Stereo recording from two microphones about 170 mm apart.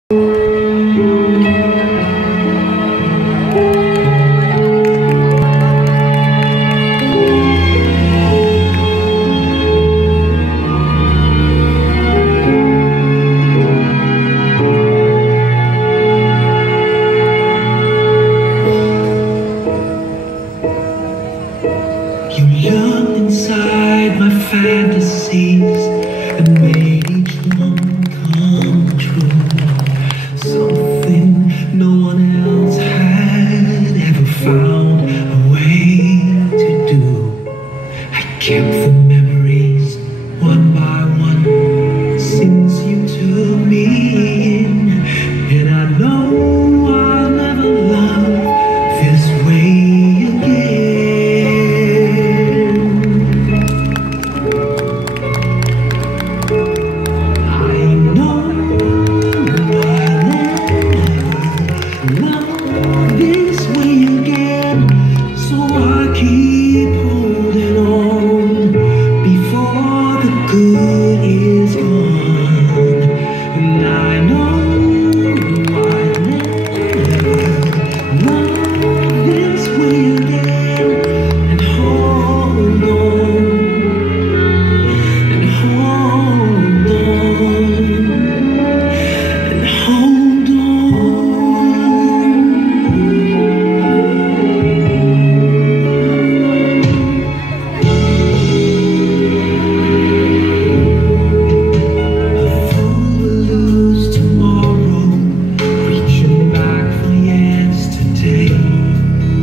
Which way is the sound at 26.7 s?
25° right (ahead or behind).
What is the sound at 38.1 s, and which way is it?
Music, 45° left (ahead or behind).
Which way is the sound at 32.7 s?
45° left (ahead or behind).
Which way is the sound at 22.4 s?
45° left (ahead or behind).